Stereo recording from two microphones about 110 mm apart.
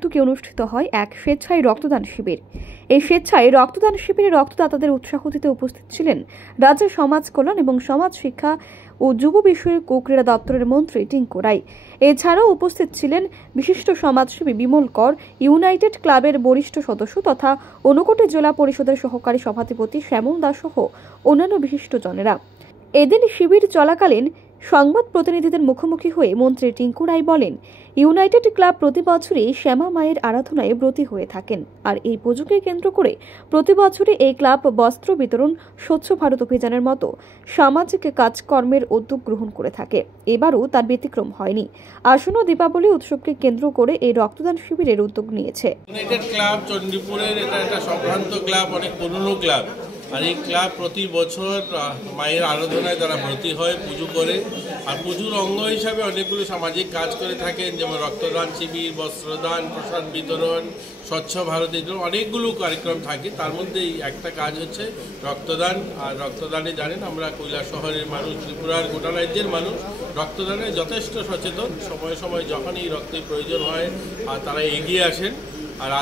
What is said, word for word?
অনুষ্ঠিত হয় এক স্বেচ্ছায় রক্তদান শিবির। এই স্বেচ্ছায় রক্তদান শিবিরে রক্তদাতাদের উৎসাহ দিতে উপস্থিত ছিলেন রাজ্যের সমাজ কল্যাণ এবং সমাজ শিক্ষা ও যুব বিষয়ক ও ক্রীড়া দপ্তরের মন্ত্রী টিঙ্কু রায়। এছাড়াও উপস্থিত ছিলেন বিশিষ্ট সমাজসেবী বিমল কর, ইউনাইটেড ক্লাবের বরিষ্ঠ সদস্য তথা ঊনকোটি জেলা পরিষদের সহকারী সভাধিপতি শ্যামল দাস সহ অন্যান্য বিশিষ্টজনেরা। এদিন শিবির চলাকালীন সংবাদ প্রতিনিধিদের মুখোমুখি হয়ে মন্ত্রী টিঙ্কু রায় বলেন, ইউনাইটেড ক্লাব প্রতি বছরই শ্যামা মায়ের আরাধনায় ব্রতী হয়ে থাকেন, আর এই পুজোকে কেন্দ্র করে প্রতি বছরই এই ক্লাব বস্ত্র বিতরণ, স্বচ্ছ ভারত অভিযানের মতো সামাজিক কাজকর্মের উদ্যোগ গ্রহণ করে থাকে। এবারও তার ব্যতিক্রম হয়নি। আসন্ন দীপাবলি উৎসবকে কেন্দ্র করে এই রক্তদান শিবিরের উদ্যোগ নিয়েছে ইউনাইটেড ক্লাব চণ্ডীপুরের। এটা একটা সম্ভ্রান্ত ক্লাব, অনেক পুরনো ক্লাব, আর এই ক্লাব প্রতি বছর মায়ের আরাধনায় তারা ভর্তি হয়, পুজো করে, আর পুজোর অঙ্গ হিসাবে অনেকগুলো সামাজিক কাজ করে থাকেন, যেমন রক্তদান শিবির, বস্ত্রদান, প্রসাদ বিতরণ, স্বচ্ছ ভারত, এগুলো অনেকগুলো কার্যক্রম থাকে। তার মধ্যে একটা কাজ হচ্ছে রক্তদান। আর রক্তদানে জানেন আমরা কৈলাস শহরের মানুষ, ত্রিপুরার গোটা রাজ্যের মানুষ রক্তদানে যথেষ্ট সচেতন। সময় সময় যখনই রক্তের প্রয়োজন হয় আর তারা এগিয়ে আসেন। আর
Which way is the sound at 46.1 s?
5° left (ahead or behind).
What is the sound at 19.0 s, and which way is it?
A woman's voice, 25° right (ahead or behind).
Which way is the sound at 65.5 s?
5° left (ahead or behind).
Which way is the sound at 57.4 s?
5° left (ahead or behind).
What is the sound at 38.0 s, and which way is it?
Speech, 20° right (ahead or behind).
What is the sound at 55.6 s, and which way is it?
A man's voice, 5° left (ahead or behind).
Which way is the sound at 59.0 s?
5° left (ahead or behind).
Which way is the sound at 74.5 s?
5° left (ahead or behind).